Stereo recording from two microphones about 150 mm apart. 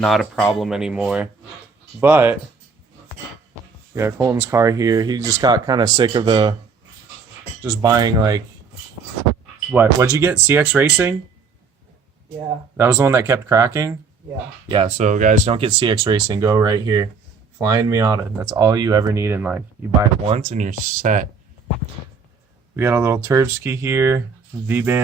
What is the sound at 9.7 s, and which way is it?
Speech, 15° right (ahead or behind).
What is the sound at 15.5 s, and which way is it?
Speech, 35° right (ahead or behind).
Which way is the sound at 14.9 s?
55° right (ahead or behind).